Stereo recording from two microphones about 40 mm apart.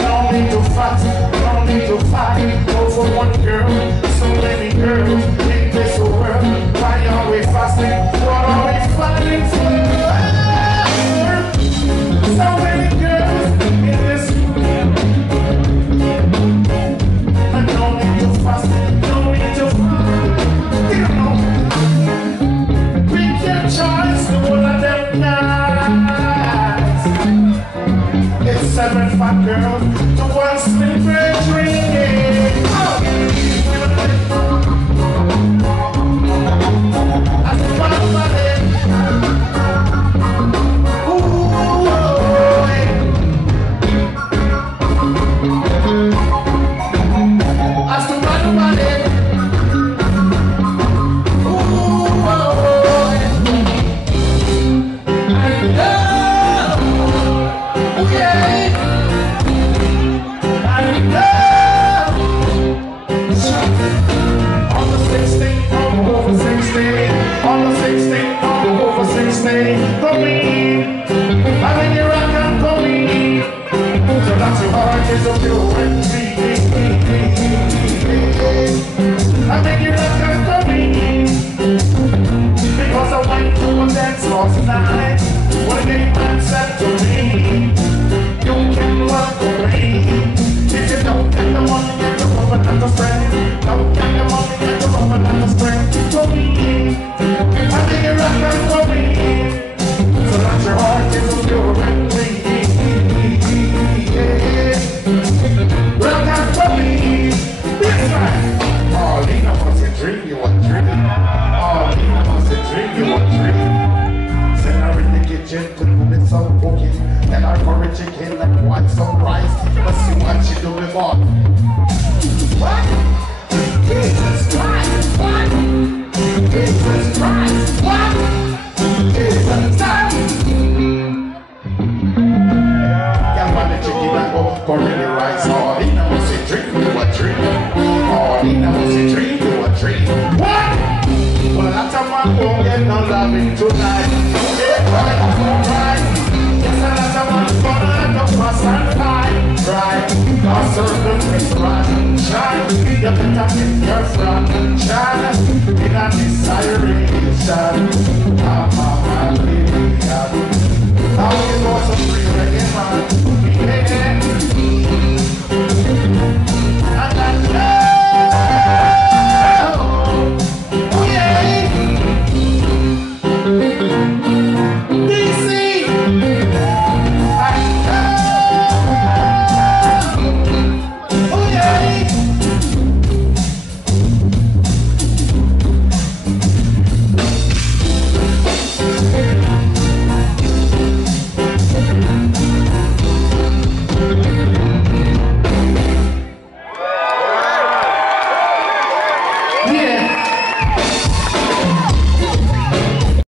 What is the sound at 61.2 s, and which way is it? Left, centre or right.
Music, centre.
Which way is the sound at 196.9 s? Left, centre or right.
Centre.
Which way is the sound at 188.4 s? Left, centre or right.
Centre.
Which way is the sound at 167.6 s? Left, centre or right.
Centre.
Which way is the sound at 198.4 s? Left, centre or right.
Centre.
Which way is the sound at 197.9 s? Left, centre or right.
Centre.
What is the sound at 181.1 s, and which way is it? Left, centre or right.
Music, centre.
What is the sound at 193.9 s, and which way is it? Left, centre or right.
Music, centre.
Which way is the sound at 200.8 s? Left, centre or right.
Centre.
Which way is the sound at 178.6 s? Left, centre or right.
Centre.